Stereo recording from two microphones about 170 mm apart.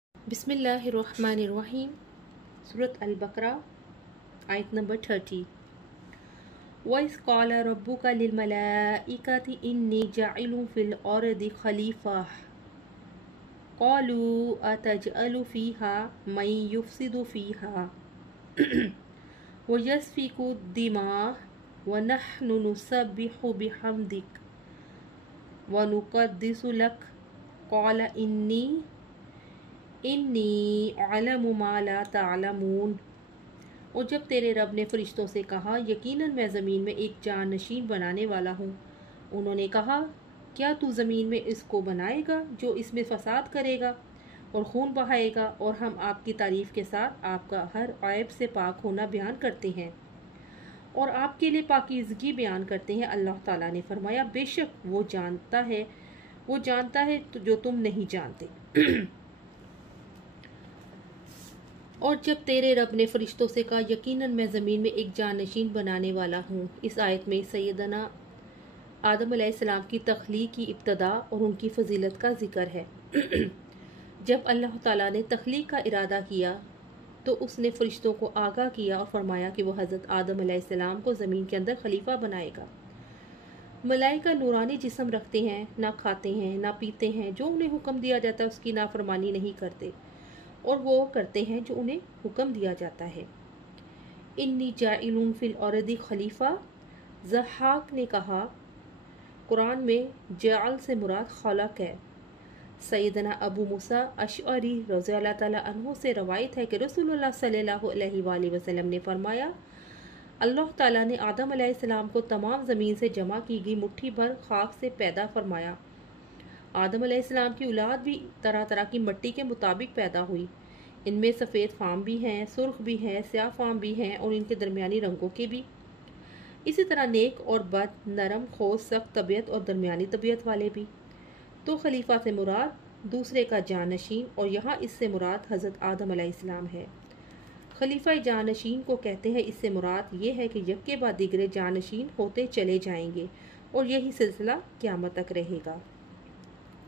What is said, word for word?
बिस्मिल्लाहिर्रहमानिर्रहीम। सूरत अल-बकरा आयत number thirty. वइज़ क़ाल रब्बुका लिल मलाइकति इन्नी जाइलुन फिल अर्दि खलीफा क़ालू अतजअलु फ़ीहा मन युफ़सिदु फ़ीहा व यस्फ़िकु दिमा व नहनु नुसब्बिहु बिहम्दिक व नुक़द्दिसु लक क़ाल इन्नी इन्नी अअलमु मा ला तअलमून। और जब तेरे रब ने फरिश्तों से कहा, यकीनन मैं ज़मीन में एक जान नशीन बनाने वाला हूँ, उन्होंने कहा, क्या तू ज़मीन में इसको बनाएगा जो इसमें फसाद करेगा और खून बहाएगा, और हम आपकी तारीफ़ के साथ आपका हर ऐब से पाक होना बयान करते हैं और आपके लिए पाकीज़गी बयान करते हैं। अल्लाह ताला ने फरमाया, बेशक वो जानता है वो जानता है तो जो तुम नहीं जानते। और जब तेरे रब ने फरिश्तों से कहा, यकीनन मैं ज़मीन में एक जानशीन बनाने वाला हूँ। इस आयत में सैयदना आदम अलैहिस्सलाम की तख्लीक की इब्तदा और उनकी फजीलत का जिक्र है। जब अल्लाह ताला ने तख्लीक का इरादा किया तो उसने फरिश्तों को आगाह किया और फरमाया कि वह हज़रत आदम अलैहिस्सलाम को ज़मीन के अंदर खलीफा बनाएगा। मलाइका नूरानी जिस्म रखते हैं, ना खाते हैं ना पीते हैं, जो उन्हें हुक्म दिया जाता है उसकी नाफरमानी नहीं करते और वो करते हैं जो उन्हें हुक्म दिया जाता है। इन्नी जाइलुन फिल अर्दि खलीफा, ज़हाक ने कहा, कुरान में जाल से मुराद खलक है। सैयदना अबू मूसा अशअरी रज़ियल्लाहु ताला अन्हु से रवायत है कि रसूलुल्लाह सल्लल्लाहु अलैहि वसल्लम ने फरमाया, अल्लाह ताला ने आदम अलैहिस्सलाम को तमाम ज़मीन से जमा की गई मुट्ठी भर खाक से पैदा फरमाया। आदम अलैहिस्सलाम की औलाद भी तरह तरह की मिट्टी के मुताबिक पैदा हुई। इनमें सफ़ेद फाम भी हैं, सुर्ख भी हैं, स्याह फाम भी हैं और इनके दरमियानी रंगों के भी। इसी तरह नेक और बद, नरम, खोस, सख्त तबीयत और दरमियानी तबीयत वाले भी। तो खलीफा से मुराद दूसरे का जानशीन और यहाँ इससे मुराद हज़रत आदम अलैहिस्सलाम है। खलीफा जानशीन को कहते हैं, इससे मुराद ये है कि यक्के बाद दिगरे जानशीन होते चले जाएंगे और यही सिलसिला क़यामत तक रहेगा।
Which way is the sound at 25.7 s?
55° right (ahead or behind).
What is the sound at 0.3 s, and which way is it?
A woman's voice, 45° right (ahead or behind).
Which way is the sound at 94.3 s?
50° right (ahead or behind).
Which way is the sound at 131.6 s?
50° right (ahead or behind).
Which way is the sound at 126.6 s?
50° right (ahead or behind).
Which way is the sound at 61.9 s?
45° right (ahead or behind).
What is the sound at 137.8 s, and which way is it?
A woman's voice, 50° right (ahead or behind).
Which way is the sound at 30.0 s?
50° right (ahead or behind).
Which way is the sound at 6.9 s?
50° right (ahead or behind).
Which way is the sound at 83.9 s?
50° right (ahead or behind).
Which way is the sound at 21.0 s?
55° right (ahead or behind).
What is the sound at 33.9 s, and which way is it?
A woman's voice, 50° right (ahead or behind).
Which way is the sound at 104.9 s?
50° right (ahead or behind).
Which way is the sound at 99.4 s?
50° right (ahead or behind).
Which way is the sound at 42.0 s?
55° right (ahead or behind).